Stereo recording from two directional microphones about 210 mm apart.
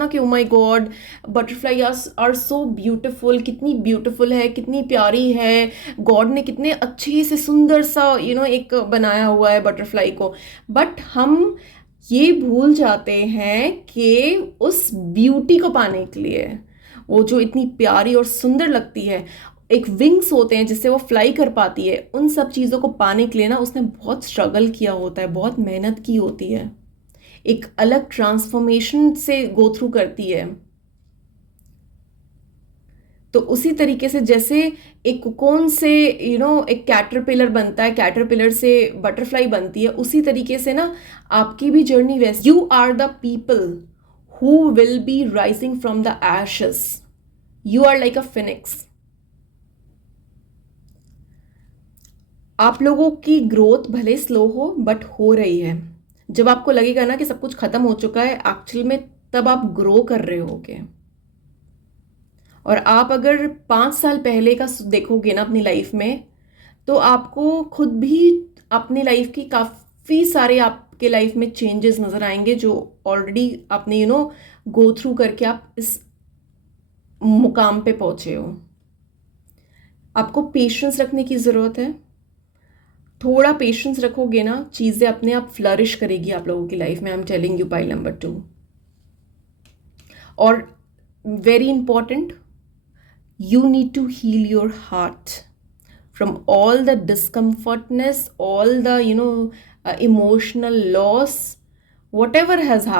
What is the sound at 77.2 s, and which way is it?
Speech, 40° right (ahead or behind).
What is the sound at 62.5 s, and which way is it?
Speech, 45° right (ahead or behind).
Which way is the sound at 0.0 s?
40° right (ahead or behind).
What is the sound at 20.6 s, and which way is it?
A woman's voice, 45° right (ahead or behind).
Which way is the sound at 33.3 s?
45° right (ahead or behind).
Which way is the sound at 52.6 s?
40° right (ahead or behind).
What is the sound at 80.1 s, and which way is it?
Speech, 40° right (ahead or behind).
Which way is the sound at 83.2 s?
40° right (ahead or behind).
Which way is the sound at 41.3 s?
40° right (ahead or behind).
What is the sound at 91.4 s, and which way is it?
A woman's voice, 45° right (ahead or behind).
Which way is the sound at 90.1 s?
40° right (ahead or behind).